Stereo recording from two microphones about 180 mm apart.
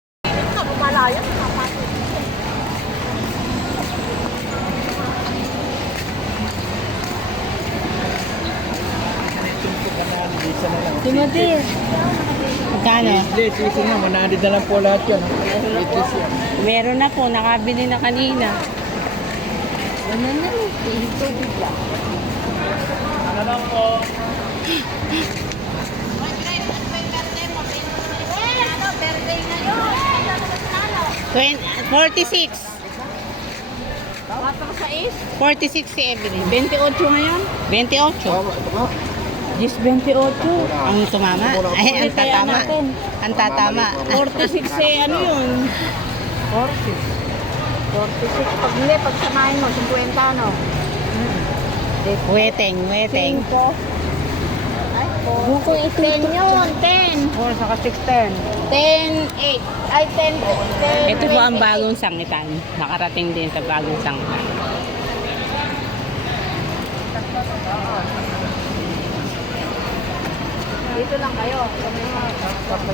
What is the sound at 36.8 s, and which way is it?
Speech, 45° right (ahead or behind).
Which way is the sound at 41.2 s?
55° right (ahead or behind).